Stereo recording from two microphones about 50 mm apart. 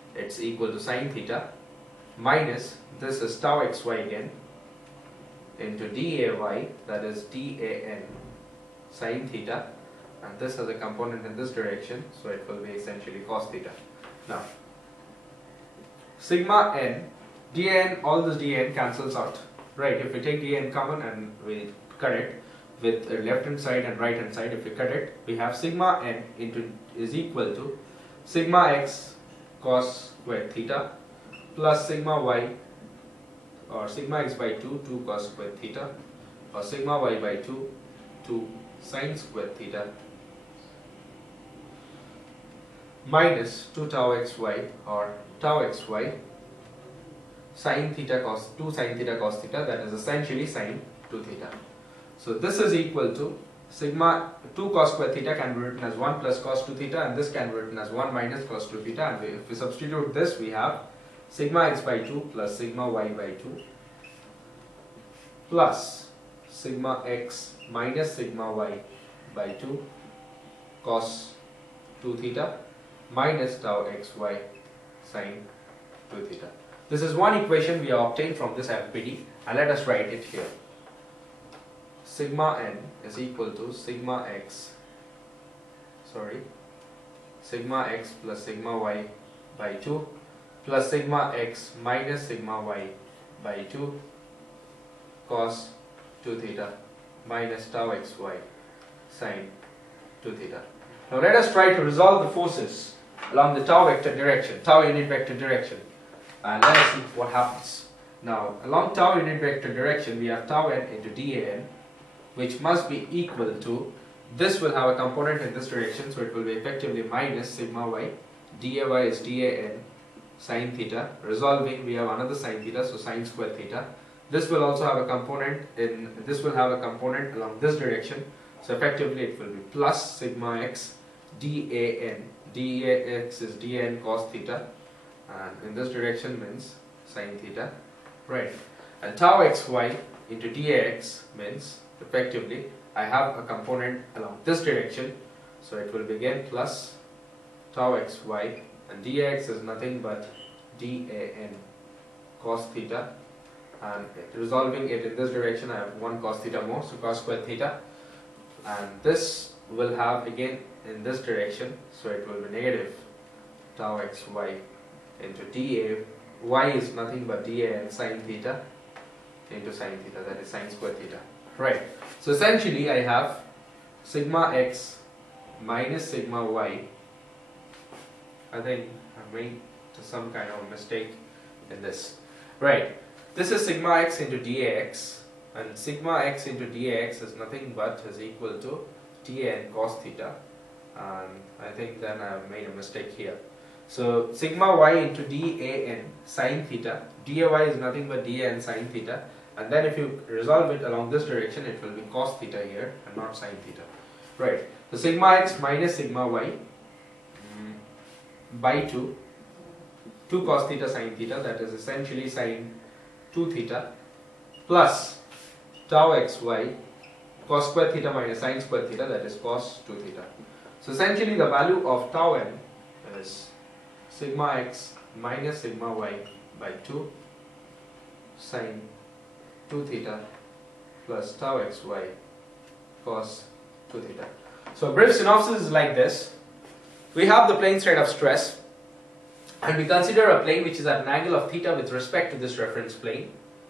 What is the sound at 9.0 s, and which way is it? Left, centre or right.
Speech, centre.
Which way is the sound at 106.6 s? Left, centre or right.
Centre.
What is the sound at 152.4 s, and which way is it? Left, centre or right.
Speech, centre.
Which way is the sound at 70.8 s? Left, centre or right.
Centre.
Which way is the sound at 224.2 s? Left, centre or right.
Centre.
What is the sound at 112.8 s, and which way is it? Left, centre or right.
A man's voice, centre.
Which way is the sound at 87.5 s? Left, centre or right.
Centre.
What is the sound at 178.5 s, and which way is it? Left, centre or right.
Speech, centre.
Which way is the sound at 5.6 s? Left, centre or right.
Centre.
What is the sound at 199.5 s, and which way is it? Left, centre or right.
Speech, centre.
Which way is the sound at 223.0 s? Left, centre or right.
Centre.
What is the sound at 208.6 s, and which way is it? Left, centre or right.
Speech, centre.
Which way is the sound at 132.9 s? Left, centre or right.
Centre.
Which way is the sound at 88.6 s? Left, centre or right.
Centre.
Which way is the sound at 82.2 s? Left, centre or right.
Centre.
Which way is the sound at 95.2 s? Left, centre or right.
Centre.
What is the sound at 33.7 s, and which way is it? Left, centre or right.
Speech, centre.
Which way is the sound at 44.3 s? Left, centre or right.
Centre.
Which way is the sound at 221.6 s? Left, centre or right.
Centre.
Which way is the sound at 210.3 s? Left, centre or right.
Centre.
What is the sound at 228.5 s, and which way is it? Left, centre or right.
Speech, centre.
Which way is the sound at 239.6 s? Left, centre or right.
Centre.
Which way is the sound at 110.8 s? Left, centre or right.
Centre.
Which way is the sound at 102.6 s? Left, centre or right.
Centre.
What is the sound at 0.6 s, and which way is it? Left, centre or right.
Speech, centre.